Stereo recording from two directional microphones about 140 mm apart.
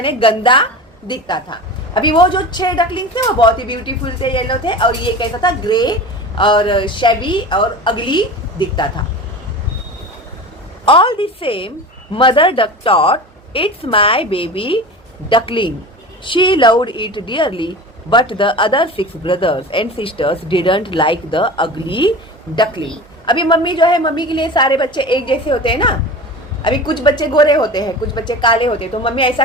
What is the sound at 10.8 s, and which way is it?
A woman's voice, 35° left (ahead or behind).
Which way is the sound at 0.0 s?
40° left (ahead or behind).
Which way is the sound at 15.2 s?
35° left (ahead or behind).